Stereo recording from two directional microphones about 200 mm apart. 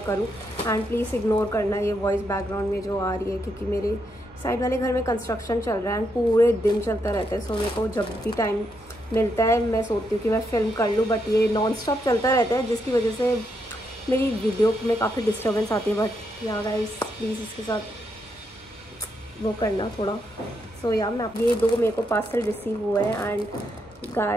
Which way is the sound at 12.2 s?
15° left (ahead or behind).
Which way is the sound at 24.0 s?
10° left (ahead or behind).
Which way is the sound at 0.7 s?
15° left (ahead or behind).